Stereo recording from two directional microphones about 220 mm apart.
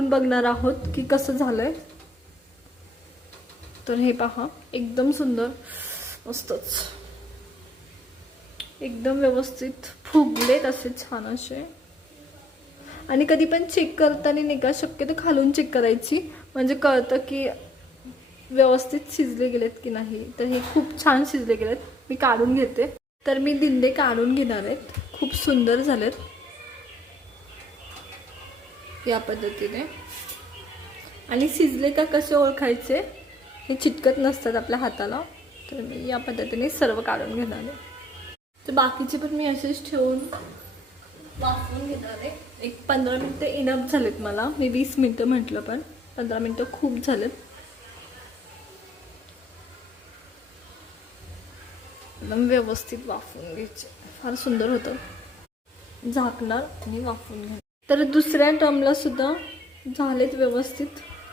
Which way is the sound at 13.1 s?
35° left (ahead or behind).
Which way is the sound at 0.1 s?
5° left (ahead or behind).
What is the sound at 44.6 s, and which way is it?
A woman's voice, 30° left (ahead or behind).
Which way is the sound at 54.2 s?
35° left (ahead or behind).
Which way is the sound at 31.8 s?
20° right (ahead or behind).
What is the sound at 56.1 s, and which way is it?
A woman's voice, 20° left (ahead or behind).